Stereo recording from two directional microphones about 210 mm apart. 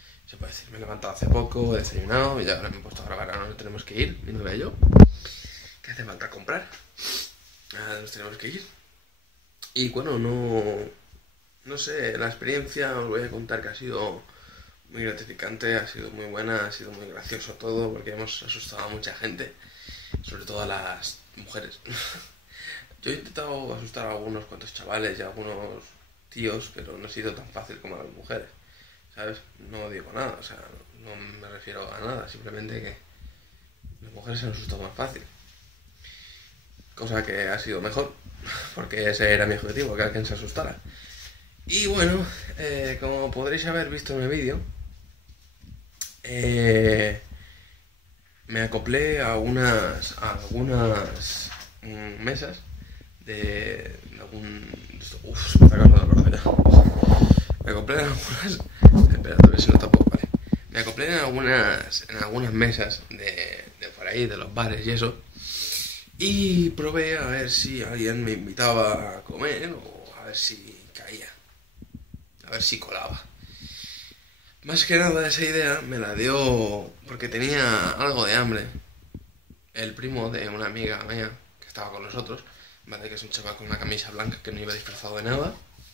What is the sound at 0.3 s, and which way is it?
Speech, 10° right (ahead or behind).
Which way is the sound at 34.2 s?
20° right (ahead or behind).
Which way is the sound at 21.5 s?
20° right (ahead or behind).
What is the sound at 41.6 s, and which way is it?
Speech, 20° right (ahead or behind).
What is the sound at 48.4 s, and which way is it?
Speech, 15° right (ahead or behind).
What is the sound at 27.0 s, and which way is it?
Speech, 15° right (ahead or behind).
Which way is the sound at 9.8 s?
20° right (ahead or behind).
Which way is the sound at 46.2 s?
20° right (ahead or behind).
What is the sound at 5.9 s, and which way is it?
Speech, 15° right (ahead or behind).